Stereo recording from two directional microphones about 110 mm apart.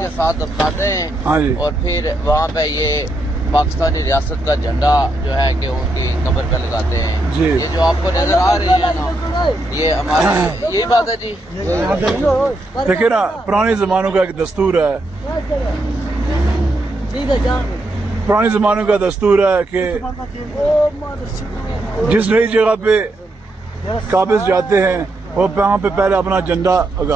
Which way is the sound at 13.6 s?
10° right (ahead or behind).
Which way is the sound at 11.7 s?
20° right (ahead or behind).